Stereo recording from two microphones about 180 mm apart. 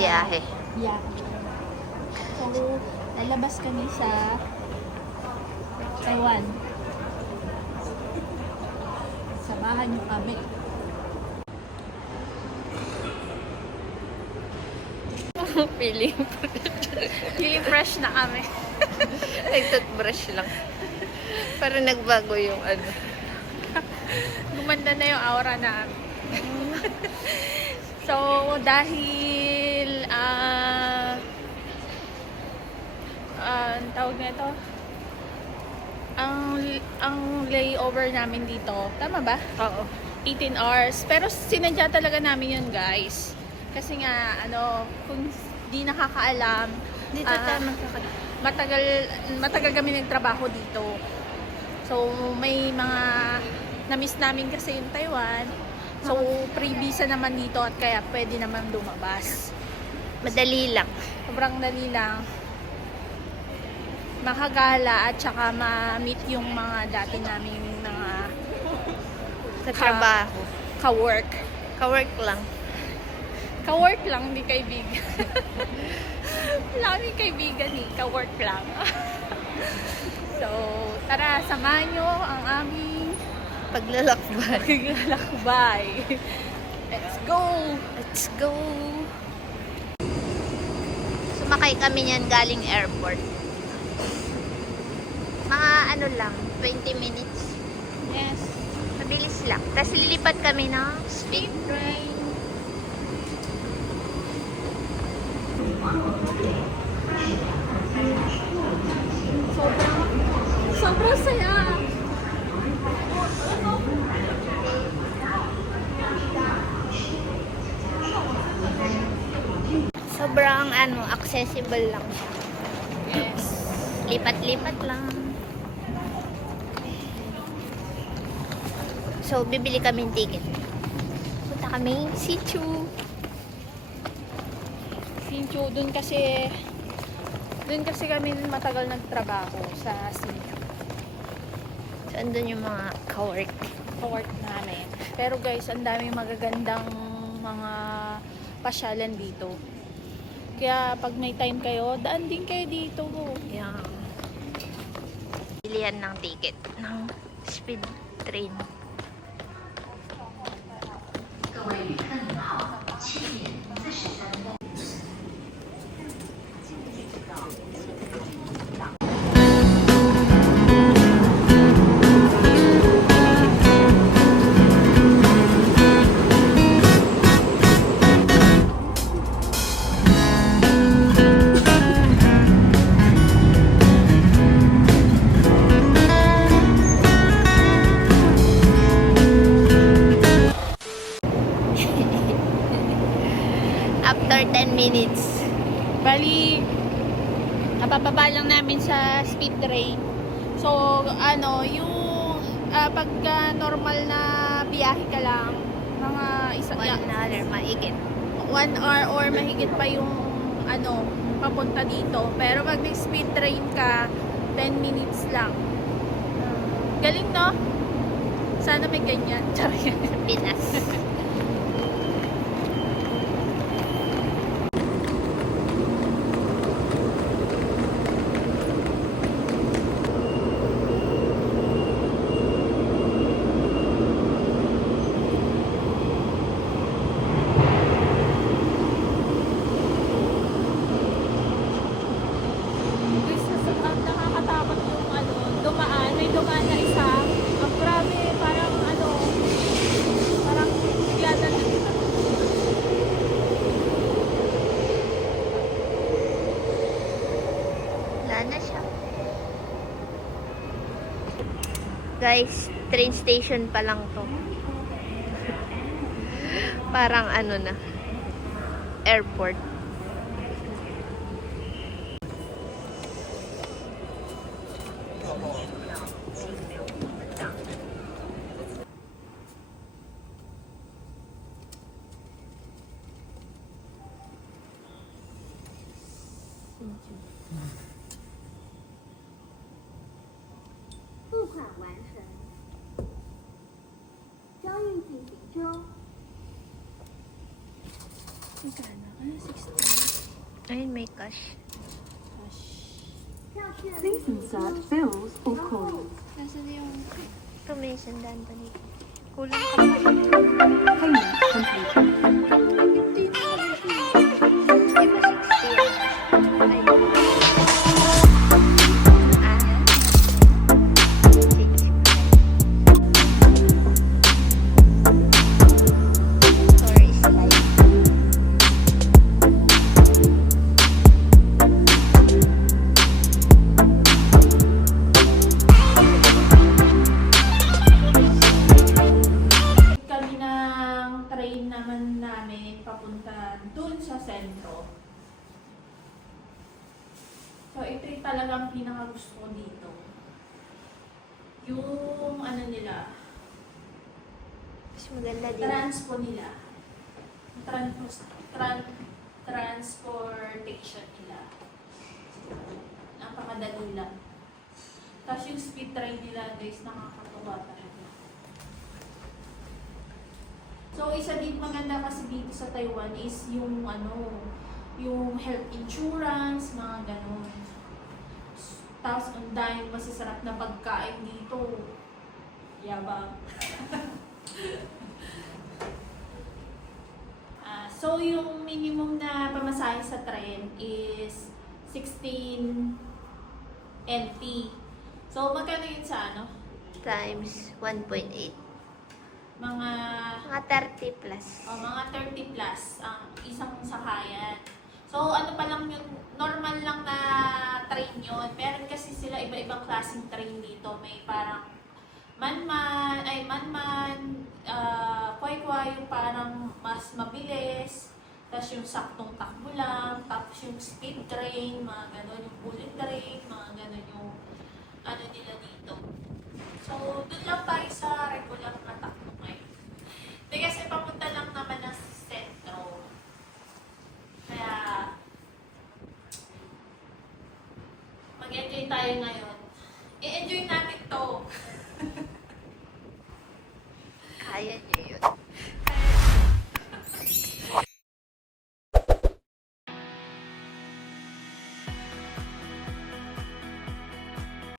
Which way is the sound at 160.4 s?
20° right (ahead or behind).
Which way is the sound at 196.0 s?
20° left (ahead or behind).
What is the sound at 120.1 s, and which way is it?
Speech, 10° right (ahead or behind).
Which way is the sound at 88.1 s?
Centre (ahead or behind).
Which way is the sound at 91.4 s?
5° right (ahead or behind).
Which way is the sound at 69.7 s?
15° left (ahead or behind).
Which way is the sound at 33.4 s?
20° left (ahead or behind).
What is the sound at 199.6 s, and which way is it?
Speech, 35° left (ahead or behind).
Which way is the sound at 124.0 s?
5° right (ahead or behind).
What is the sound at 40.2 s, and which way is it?
A woman's voice, 25° left (ahead or behind).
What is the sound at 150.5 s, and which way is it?
A woman's voice, 20° left (ahead or behind).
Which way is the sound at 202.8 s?
20° left (ahead or behind).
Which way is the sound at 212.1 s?
20° left (ahead or behind).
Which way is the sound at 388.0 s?
Centre (ahead or behind).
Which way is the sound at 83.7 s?
5° left (ahead or behind).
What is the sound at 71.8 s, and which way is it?
Speech, centre (ahead or behind).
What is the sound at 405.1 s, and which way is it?
A woman's voice, centre (ahead or behind).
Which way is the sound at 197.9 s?
25° left (ahead or behind).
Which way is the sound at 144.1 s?
20° left (ahead or behind).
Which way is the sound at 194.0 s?
5° right (ahead or behind).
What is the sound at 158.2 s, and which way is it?
Speech, 5° right (ahead or behind).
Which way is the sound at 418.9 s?
5° right (ahead or behind).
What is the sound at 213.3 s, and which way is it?
Speech, 15° left (ahead or behind).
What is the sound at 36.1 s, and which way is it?
A woman's voice, 20° left (ahead or behind).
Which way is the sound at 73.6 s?
15° left (ahead or behind).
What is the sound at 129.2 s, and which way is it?
Speech, centre (ahead or behind).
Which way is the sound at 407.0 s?
Centre (ahead or behind).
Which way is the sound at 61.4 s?
15° left (ahead or behind).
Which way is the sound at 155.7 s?
Centre (ahead or behind).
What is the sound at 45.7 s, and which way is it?
A woman's voice, 20° left (ahead or behind).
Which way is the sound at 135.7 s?
35° left (ahead or behind).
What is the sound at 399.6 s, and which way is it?
A woman's voice, centre (ahead or behind).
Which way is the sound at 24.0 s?
15° left (ahead or behind).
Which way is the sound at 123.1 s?
20° left (ahead or behind).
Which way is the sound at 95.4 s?
5° right (ahead or behind).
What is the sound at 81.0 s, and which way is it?
Speech, 10° left (ahead or behind).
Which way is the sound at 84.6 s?
10° left (ahead or behind).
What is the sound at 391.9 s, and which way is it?
A woman's voice, 5° right (ahead or behind).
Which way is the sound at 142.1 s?
Centre (ahead or behind).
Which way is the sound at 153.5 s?
Centre (ahead or behind).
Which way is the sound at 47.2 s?
5° left (ahead or behind).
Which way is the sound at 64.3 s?
20° left (ahead or behind).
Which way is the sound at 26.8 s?
20° left (ahead or behind).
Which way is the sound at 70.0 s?
Centre (ahead or behind).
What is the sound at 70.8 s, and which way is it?
A woman's voice, 15° left (ahead or behind).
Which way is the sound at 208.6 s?
20° left (ahead or behind).